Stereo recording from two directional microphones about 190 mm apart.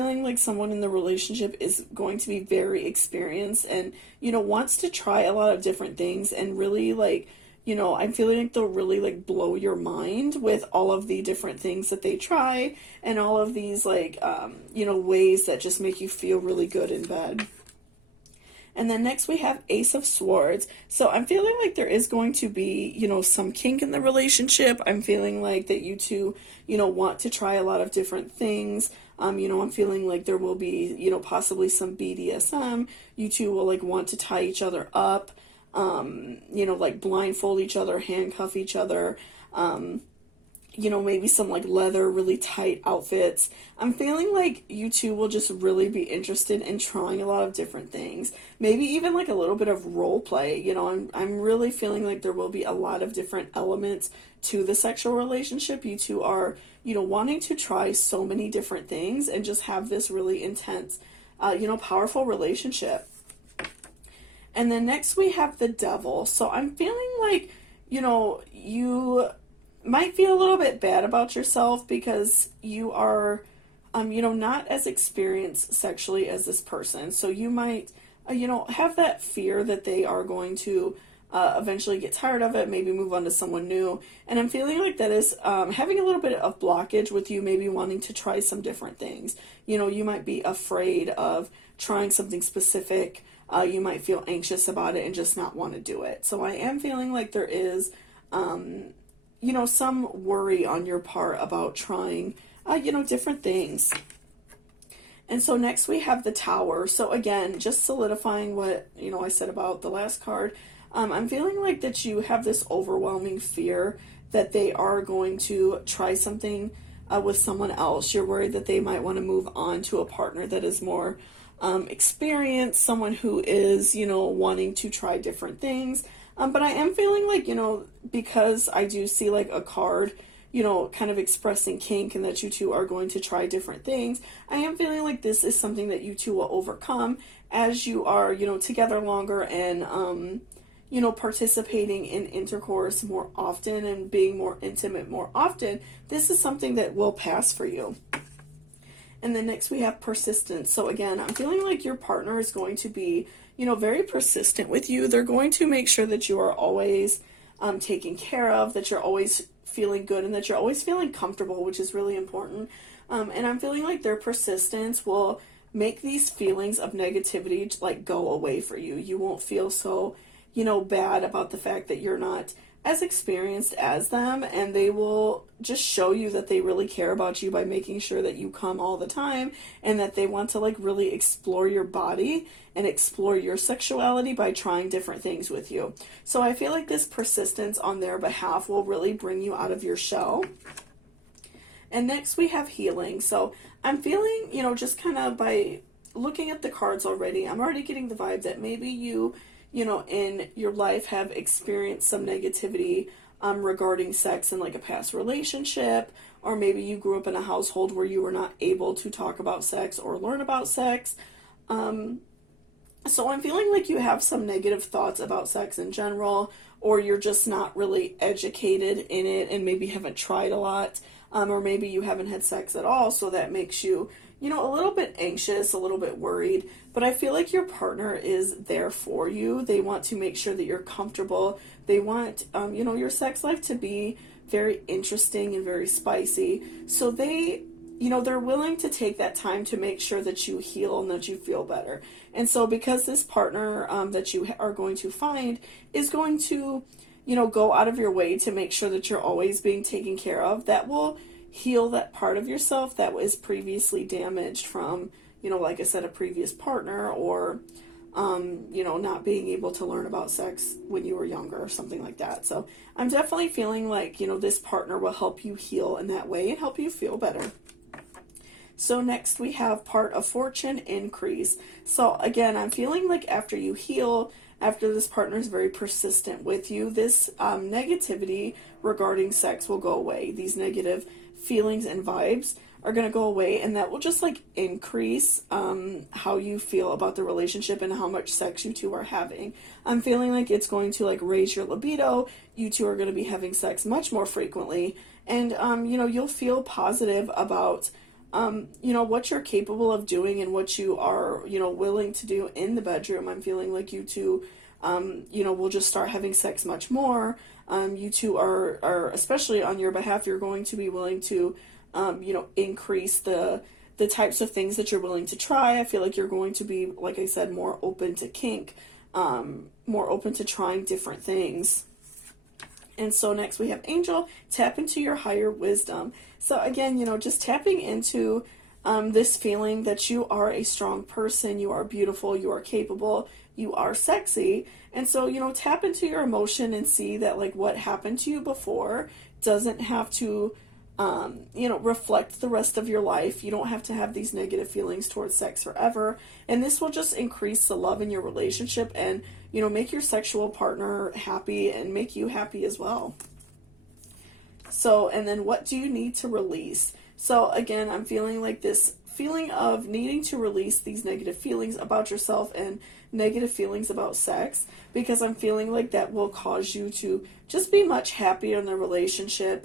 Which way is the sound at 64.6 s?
30° right (ahead or behind).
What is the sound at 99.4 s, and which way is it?
Speech, 30° right (ahead or behind).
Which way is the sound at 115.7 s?
30° right (ahead or behind).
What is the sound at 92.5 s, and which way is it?
Speech, 30° right (ahead or behind).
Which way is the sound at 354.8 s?
35° right (ahead or behind).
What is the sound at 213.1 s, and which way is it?
Speech, 25° right (ahead or behind).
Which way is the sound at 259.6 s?
30° right (ahead or behind).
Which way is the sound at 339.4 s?
35° right (ahead or behind).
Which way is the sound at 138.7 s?
30° right (ahead or behind).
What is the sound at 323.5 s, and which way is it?
Speech, 30° right (ahead or behind).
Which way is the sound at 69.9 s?
30° right (ahead or behind).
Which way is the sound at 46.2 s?
30° right (ahead or behind).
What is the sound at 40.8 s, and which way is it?
Speech, 30° right (ahead or behind).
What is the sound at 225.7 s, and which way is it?
Speech, 25° right (ahead or behind).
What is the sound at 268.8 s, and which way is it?
Speech, 30° right (ahead or behind).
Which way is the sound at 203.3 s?
30° right (ahead or behind).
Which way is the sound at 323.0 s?
30° right (ahead or behind).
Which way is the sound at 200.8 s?
30° right (ahead or behind).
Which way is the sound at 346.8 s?
30° right (ahead or behind).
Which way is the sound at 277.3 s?
30° right (ahead or behind).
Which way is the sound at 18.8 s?
35° right (ahead or behind).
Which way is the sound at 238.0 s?
30° right (ahead or behind).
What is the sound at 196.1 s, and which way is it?
Speech, 30° right (ahead or behind).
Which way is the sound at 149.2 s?
30° right (ahead or behind).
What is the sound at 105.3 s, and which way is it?
Speech, 30° right (ahead or behind).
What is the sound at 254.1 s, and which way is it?
Speech, 30° right (ahead or behind).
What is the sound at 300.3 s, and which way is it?
Speech, 30° right (ahead or behind).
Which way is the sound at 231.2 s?
25° right (ahead or behind).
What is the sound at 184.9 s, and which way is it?
Speech, 30° right (ahead or behind).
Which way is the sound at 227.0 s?
30° right (ahead or behind).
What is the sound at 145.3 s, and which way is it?
Speech, 30° right (ahead or behind).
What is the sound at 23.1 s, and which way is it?
Speech, 45° right (ahead or behind).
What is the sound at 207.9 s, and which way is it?
Speech, 30° right (ahead or behind).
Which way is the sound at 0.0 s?
35° right (ahead or behind).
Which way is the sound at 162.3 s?
30° right (ahead or behind).